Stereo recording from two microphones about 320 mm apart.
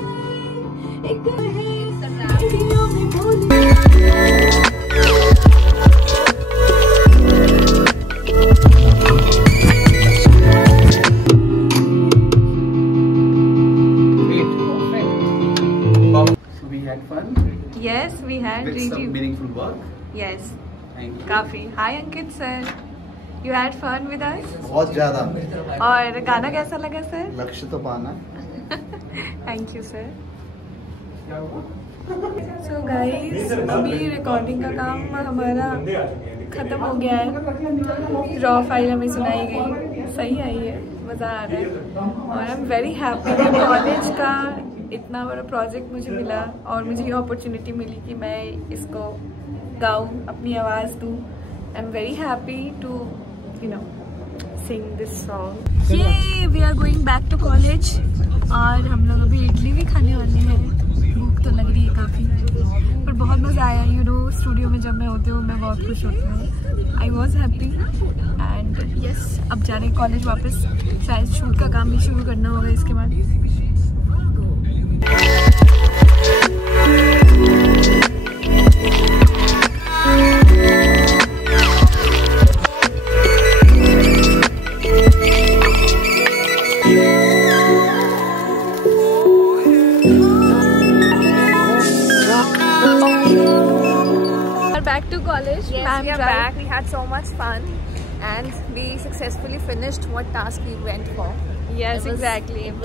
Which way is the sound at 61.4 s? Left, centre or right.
Centre.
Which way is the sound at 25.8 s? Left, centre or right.
Centre.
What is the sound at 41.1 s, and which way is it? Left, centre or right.
A man's voice, centre.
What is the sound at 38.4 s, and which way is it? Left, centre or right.
A woman's voice, centre.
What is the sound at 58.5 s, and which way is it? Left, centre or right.
A woman's voice, centre.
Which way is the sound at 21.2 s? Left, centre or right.
Centre.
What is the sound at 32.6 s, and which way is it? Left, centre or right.
A woman's voice, centre.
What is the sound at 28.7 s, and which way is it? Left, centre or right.
A woman's voice, centre.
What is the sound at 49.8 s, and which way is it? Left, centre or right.
A woman's voice, centre.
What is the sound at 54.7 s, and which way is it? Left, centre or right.
A woman's voice, centre.